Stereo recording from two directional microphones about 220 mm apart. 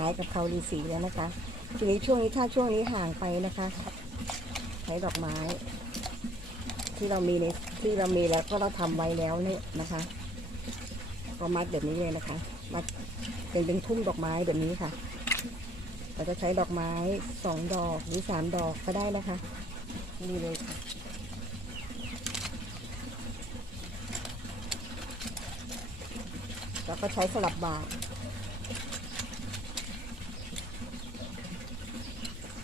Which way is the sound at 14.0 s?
25° right (ahead or behind).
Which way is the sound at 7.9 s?
20° right (ahead or behind).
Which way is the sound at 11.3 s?
25° right (ahead or behind).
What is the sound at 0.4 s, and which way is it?
Speech, 25° right (ahead or behind).